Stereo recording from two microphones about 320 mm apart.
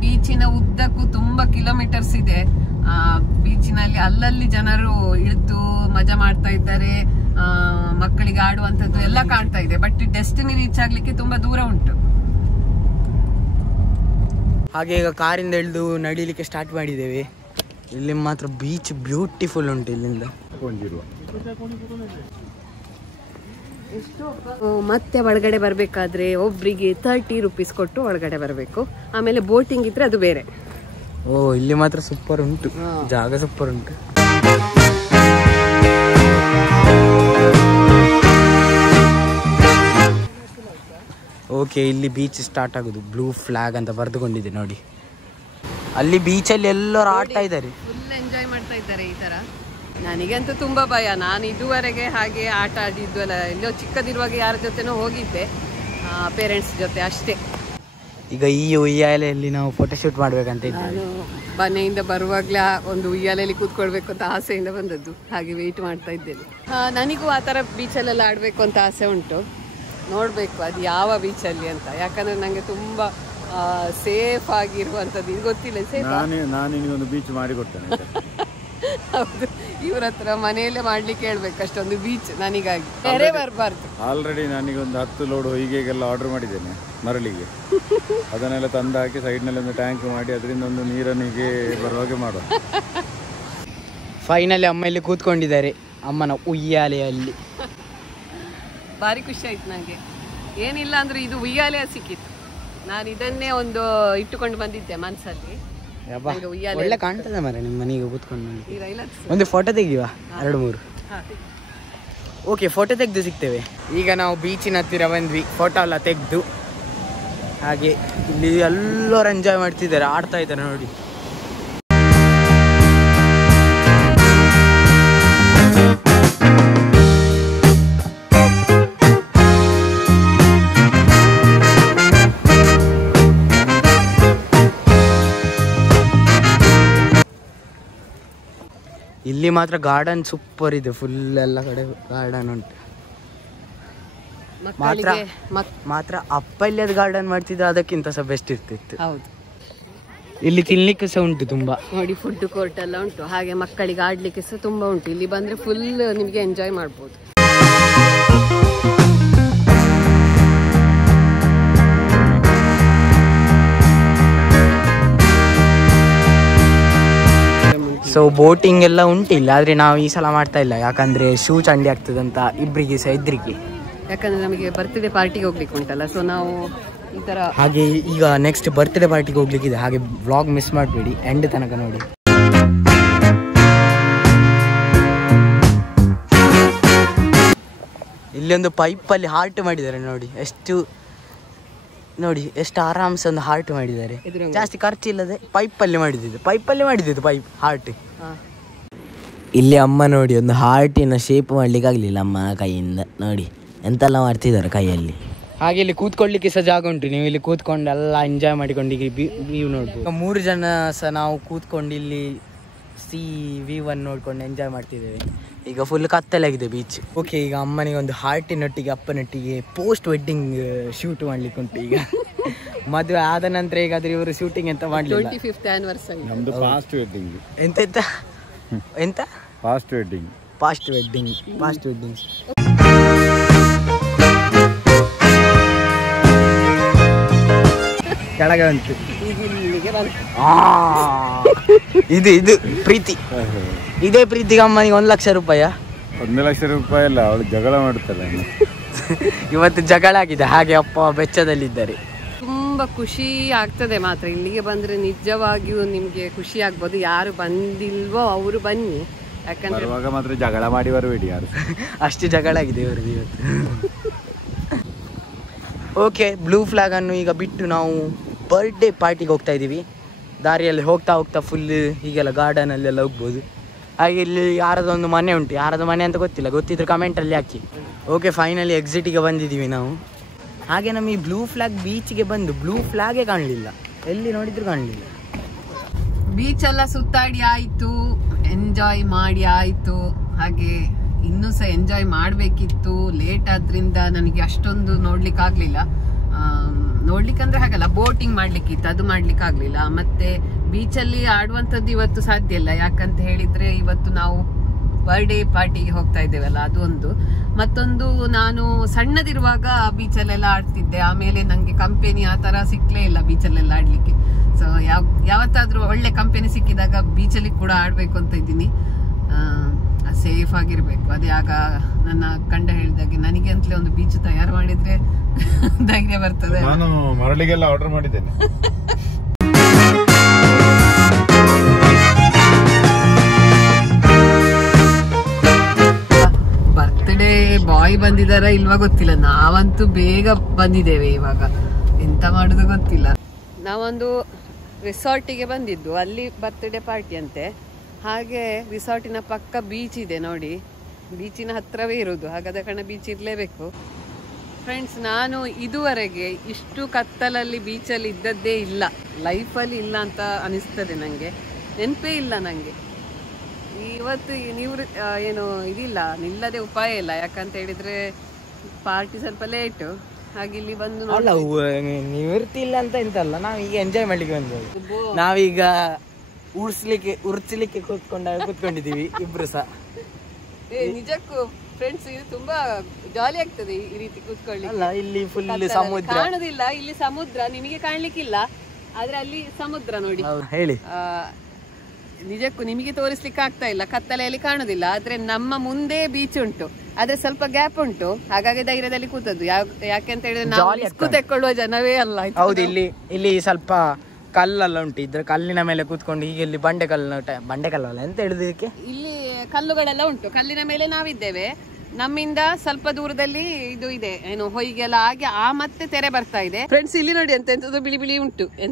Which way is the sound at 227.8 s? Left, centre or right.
Centre.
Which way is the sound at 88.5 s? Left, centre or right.
Centre.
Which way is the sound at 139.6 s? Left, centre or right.
Centre.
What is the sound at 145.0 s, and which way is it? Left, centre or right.
A man's voice, centre.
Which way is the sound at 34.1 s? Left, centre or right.
Centre.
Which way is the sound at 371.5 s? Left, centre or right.
Centre.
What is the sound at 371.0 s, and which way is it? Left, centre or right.
Speech, right.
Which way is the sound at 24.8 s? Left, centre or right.
Centre.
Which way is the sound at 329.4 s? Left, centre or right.
Centre.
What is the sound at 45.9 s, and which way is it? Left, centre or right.
Speech, centre.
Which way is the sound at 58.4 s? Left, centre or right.
Centre.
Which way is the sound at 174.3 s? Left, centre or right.
Centre.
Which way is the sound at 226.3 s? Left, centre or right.
Right.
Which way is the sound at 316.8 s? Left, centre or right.
Centre.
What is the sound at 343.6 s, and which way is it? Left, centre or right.
Speech, centre.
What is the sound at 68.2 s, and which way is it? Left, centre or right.
Speech, right.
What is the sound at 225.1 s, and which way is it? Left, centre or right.
Speech, centre.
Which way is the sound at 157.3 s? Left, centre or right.
Centre.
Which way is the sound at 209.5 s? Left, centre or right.
Centre.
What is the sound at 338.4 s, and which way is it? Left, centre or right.
Speech, centre.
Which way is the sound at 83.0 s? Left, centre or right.
Centre.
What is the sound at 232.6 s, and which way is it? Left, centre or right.
Music, centre.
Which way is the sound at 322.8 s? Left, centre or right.
Centre.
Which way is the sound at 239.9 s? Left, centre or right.
Centre.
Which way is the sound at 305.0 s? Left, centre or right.
Centre.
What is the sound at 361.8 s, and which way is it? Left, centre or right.
Speech, centre.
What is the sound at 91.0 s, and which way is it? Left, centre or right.
Speech, centre.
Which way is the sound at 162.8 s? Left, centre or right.
Centre.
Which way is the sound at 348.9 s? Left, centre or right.
Centre.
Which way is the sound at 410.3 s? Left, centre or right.
Right.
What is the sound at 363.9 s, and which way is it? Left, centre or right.
Speech, centre.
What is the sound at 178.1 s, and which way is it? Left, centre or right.
Speech, centre.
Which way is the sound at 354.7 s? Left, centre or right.
Centre.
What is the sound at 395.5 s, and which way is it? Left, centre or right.
Speech, centre.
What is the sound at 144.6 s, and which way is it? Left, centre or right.
Speech, right.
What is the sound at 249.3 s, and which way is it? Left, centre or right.
Speech, centre.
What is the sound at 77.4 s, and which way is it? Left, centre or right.
Speech, centre.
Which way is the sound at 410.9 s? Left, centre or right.
Centre.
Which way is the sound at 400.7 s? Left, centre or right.
Centre.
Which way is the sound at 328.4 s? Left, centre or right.
Centre.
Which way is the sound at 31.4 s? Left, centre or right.
Centre.